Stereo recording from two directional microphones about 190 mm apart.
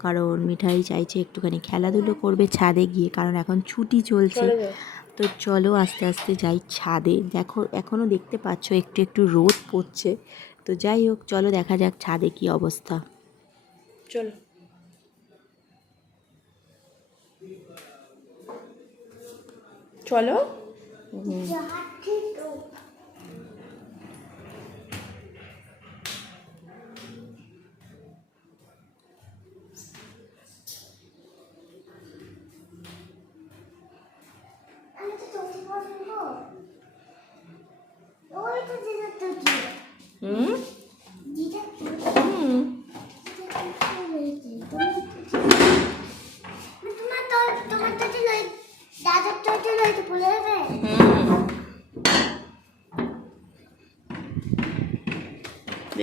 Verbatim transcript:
কারণ মিঠাই চাইছে একটুখানি খেলাধুলো করবে ছাদে গিয়ে, কারণ এখন ছুটি চলছে। তো চলো আস্তে আস্তে যাই ছাদে। দেখো এখনও দেখতে পাচ্ছ একটু একটু রোদ পড়ছে। তো যাই হোক চলো দেখা যাক ছাদে কি অবস্থা। চলো চলো হুম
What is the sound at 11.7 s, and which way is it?
A woman's voice, 35° left (ahead or behind).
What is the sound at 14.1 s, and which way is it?
A woman's voice, centre (ahead or behind).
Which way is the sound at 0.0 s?
15° left (ahead or behind).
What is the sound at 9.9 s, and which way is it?
Speech, 15° left (ahead or behind).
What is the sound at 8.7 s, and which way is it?
A woman's voice, 40° left (ahead or behind).